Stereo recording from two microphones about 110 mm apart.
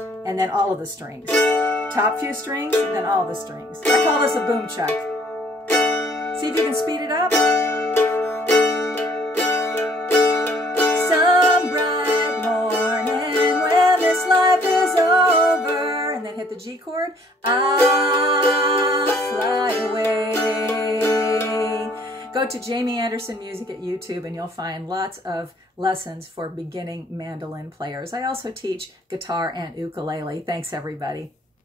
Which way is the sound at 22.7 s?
35° right (ahead or behind).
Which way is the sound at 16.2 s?
40° right (ahead or behind).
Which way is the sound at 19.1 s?
20° left (ahead or behind).